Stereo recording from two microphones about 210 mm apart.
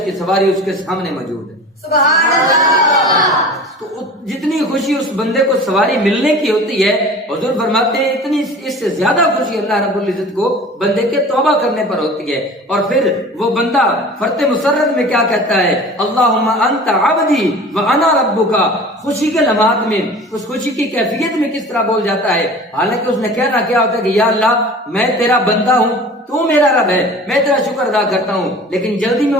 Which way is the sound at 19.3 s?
Centre (ahead or behind).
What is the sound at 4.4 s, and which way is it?
A man's voice, centre (ahead or behind).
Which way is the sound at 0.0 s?
Centre (ahead or behind).